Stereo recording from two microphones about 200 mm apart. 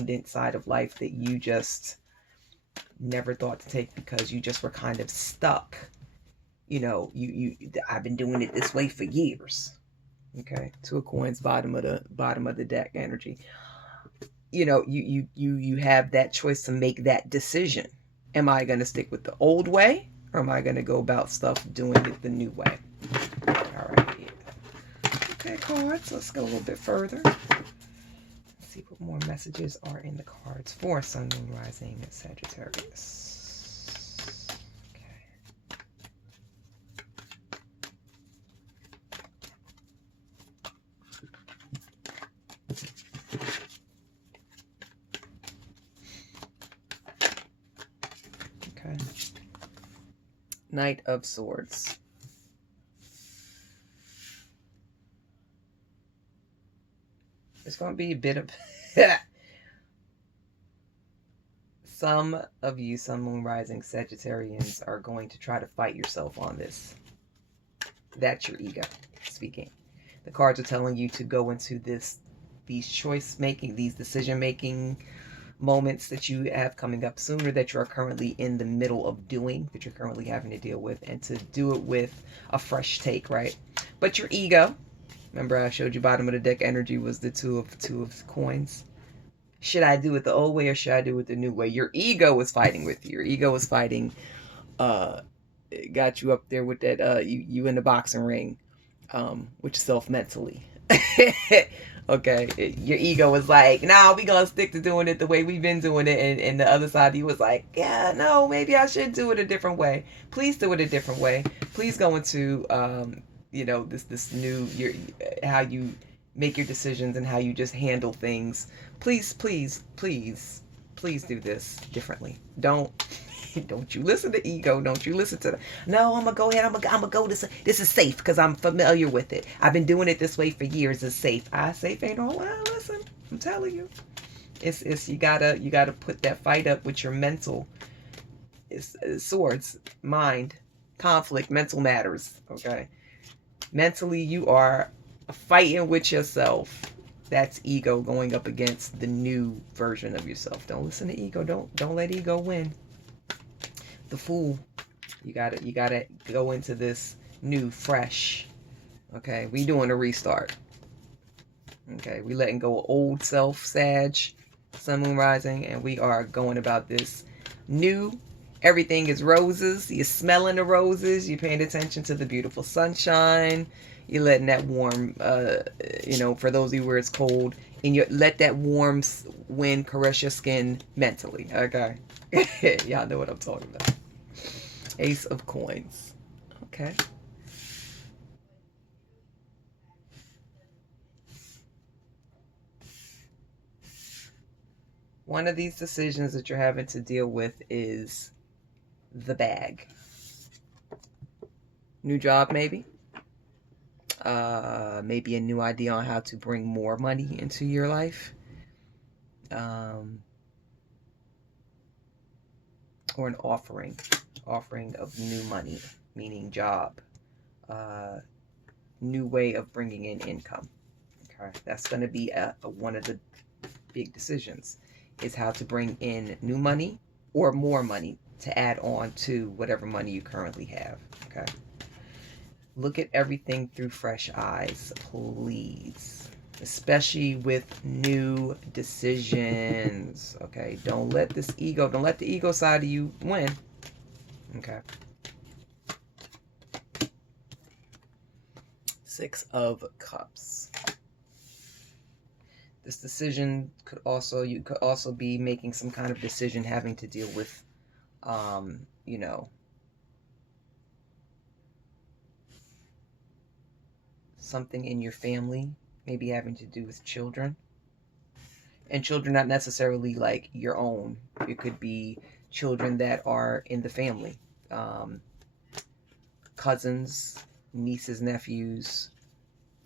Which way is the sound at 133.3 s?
50° right (ahead or behind).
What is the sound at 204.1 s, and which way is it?
Speech, 50° right (ahead or behind).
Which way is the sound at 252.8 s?
50° right (ahead or behind).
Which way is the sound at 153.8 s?
50° right (ahead or behind).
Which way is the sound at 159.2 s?
50° right (ahead or behind).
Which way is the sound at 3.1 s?
55° right (ahead or behind).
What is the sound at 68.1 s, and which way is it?
Speech, 55° right (ahead or behind).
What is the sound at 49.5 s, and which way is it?
Shuffling cards, 10° right (ahead or behind).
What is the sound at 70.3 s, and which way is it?
Speech, 55° right (ahead or behind).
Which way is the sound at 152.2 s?
55° right (ahead or behind).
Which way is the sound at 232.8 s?
50° right (ahead or behind).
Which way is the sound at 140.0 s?
50° right (ahead or behind).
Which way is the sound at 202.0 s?
45° right (ahead or behind).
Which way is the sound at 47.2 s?
25° right (ahead or behind).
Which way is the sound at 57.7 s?
50° right (ahead or behind).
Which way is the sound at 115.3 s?
55° right (ahead or behind).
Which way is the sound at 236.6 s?
50° right (ahead or behind).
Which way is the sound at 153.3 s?
30° right (ahead or behind).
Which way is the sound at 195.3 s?
50° right (ahead or behind).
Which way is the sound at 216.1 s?
55° right (ahead or behind).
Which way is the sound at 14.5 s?
50° right (ahead or behind).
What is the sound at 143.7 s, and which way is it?
Speech, 50° right (ahead or behind).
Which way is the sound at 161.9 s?
55° right (ahead or behind).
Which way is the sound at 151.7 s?
30° right (ahead or behind).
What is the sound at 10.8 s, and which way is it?
Speech, 50° right (ahead or behind).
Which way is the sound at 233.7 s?
55° right (ahead or behind).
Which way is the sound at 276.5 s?
50° right (ahead or behind).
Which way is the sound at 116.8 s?
55° right (ahead or behind).